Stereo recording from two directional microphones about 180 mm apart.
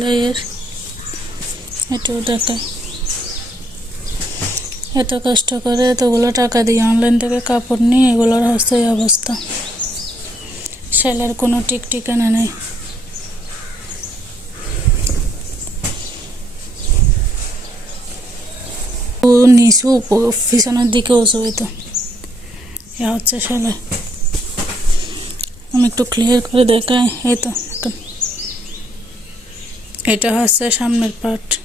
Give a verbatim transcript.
এর এটাও দেখায়। এত কষ্ট করে এতগুলো টাকা দিয়ে অনলাইন থেকে কাপড় নিয়ে এগুলোর হচ্ছে এই অবস্থা। সেলার কোনো ঠিক ঠিকানা নেই। ও নিচু পিছনের দিকে উঁচু হইতো। এ হচ্ছে সেলাই। আমি একটু ক্লিয়ার করে দেখাই। এই তো এটা হচ্ছে সামনের পার্ট।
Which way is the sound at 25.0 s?
30° right (ahead or behind).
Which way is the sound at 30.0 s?
5° right (ahead or behind).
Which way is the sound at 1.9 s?
25° right (ahead or behind).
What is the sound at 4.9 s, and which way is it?
Speech, 25° right (ahead or behind).